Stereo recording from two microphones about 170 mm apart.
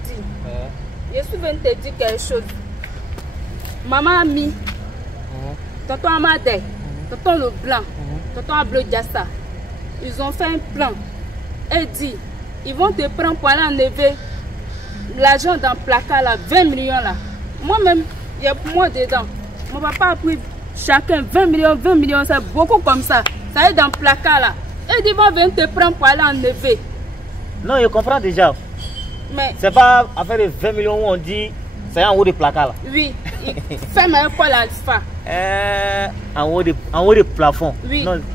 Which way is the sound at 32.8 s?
20° right (ahead or behind).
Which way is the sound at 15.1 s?
20° right (ahead or behind).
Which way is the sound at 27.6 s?
5° left (ahead or behind).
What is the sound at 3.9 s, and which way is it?
Speech, 25° right (ahead or behind).